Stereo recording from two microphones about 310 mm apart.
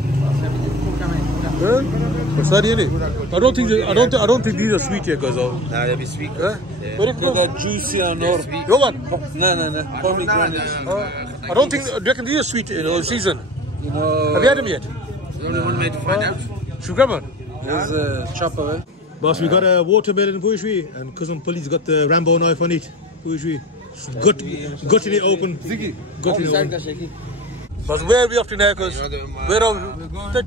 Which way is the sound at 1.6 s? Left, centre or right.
Centre.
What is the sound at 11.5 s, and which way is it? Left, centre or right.
A man's voice, centre.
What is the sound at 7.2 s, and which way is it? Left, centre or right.
A man's voice, right.